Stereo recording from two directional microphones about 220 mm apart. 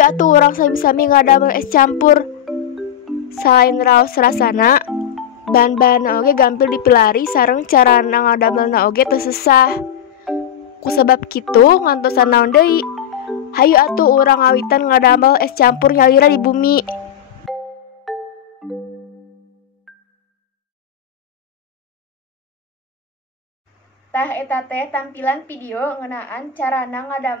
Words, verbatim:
atuh orang sami-sami ngadamel es campur. Selain raos rasana, bahan-bahanna oge gampil dipilari sareng carana ngadamelna oge teu sesah. Kusabab kitu ngantosan naon deui, hayu atuh urang ngawitan ngadamel es campur nyalira di bumi. Tah eta teh tampilan video ngeunaan carana ngadamel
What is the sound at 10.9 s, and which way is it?
Speech, 45° left (ahead or behind).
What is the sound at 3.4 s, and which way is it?
A woman's voice, 45° left (ahead or behind).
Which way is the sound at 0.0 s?
35° left (ahead or behind).